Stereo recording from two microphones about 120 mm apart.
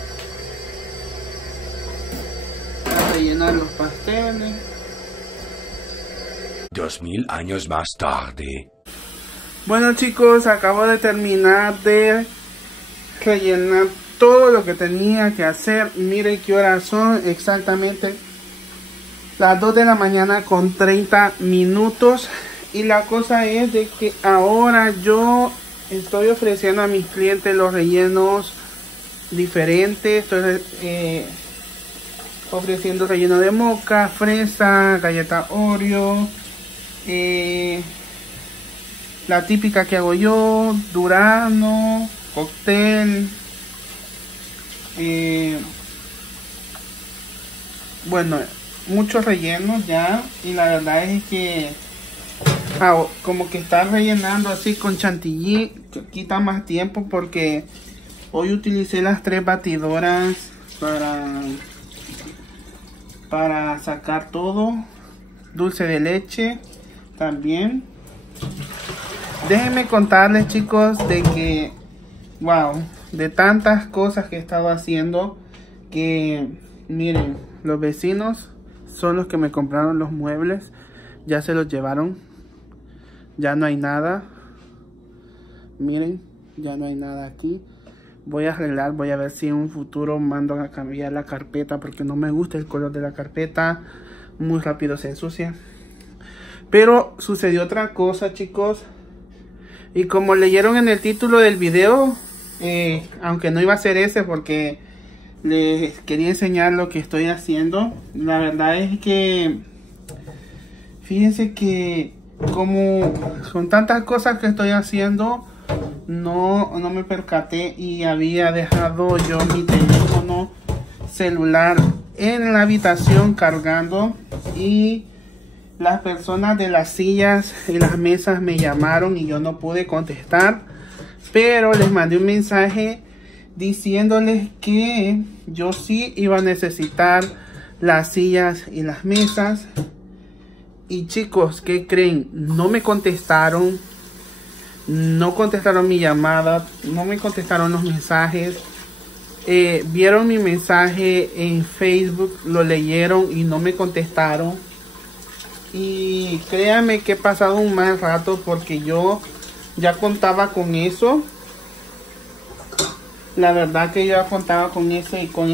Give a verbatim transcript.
A rellenar los pasteles. Dos mil años más tarde. Bueno chicos, acabo de terminar de rellenar todo lo que tenía que hacer. Miren qué horas son, exactamente las dos de la mañana con treinta minutos. Y la cosa es de que ahora yo estoy ofreciendo a mis clientes los rellenos diferentes. Estoy eh, ofreciendo relleno de moca, fresa, galleta Oreo, eh, la típica que hago yo, durazno, cóctel, eh, bueno, muchos rellenos ya. Y la verdad es que ah, como que está rellenando así con chantilly quita más tiempo, porque hoy utilicé las tres batidoras para para sacar todo. Dulce de leche también. Déjenme contarles chicos de que wow, de tantas cosas que he estado haciendo, que miren, los vecinos son los que me compraron los muebles, ya se los llevaron, ya no hay nada. Miren, ya no hay nada aquí. Voy a arreglar, voy a ver si en un futuro mando a cambiar la carpeta, porque no me gusta el color de la carpeta, muy rápido se ensucia. Pero sucedió otra cosa chicos, y como leyeron en el título del video, eh, aunque no iba a ser ese porque les quería enseñar lo que estoy haciendo, la verdad es que fíjense que como son tantas cosas que estoy haciendo, no, no me percaté y había dejado yo mi teléfono celular en la habitación cargando, y las personas de las sillas y las mesas me llamaron y yo no pude contestar, pero les mandé un mensaje diciéndoles que yo sí iba a necesitar las sillas y las mesas. Y chicos, ¿qué creen? No me contestaron, no contestaron mi llamada, no me contestaron los mensajes. Eh, vieron mi mensaje en Facebook, lo leyeron y no me contestaron. Y créanme que he pasado un mal rato, porque yo ya contaba con eso. La verdad que yo ya contaba con ese, con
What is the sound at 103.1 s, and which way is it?
Speech, 5° right (ahead or behind).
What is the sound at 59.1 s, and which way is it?
Speech, 10° right (ahead or behind).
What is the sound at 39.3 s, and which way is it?
Speech, centre (ahead or behind).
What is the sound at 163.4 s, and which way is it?
Speech, 10° left (ahead or behind).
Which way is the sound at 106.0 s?
5° right (ahead or behind).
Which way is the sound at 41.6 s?
5° left (ahead or behind).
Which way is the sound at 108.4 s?
75° left (ahead or behind).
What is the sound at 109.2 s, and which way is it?
Speech, 85° left.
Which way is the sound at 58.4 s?
75° left (ahead or behind).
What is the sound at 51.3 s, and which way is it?
Speech, 90° left.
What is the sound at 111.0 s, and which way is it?
Speech, 90° left.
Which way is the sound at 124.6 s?
90° left.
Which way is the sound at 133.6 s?
85° left.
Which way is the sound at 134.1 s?
85° left.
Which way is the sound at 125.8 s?
70° left (ahead or behind).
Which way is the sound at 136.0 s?
5° right (ahead or behind).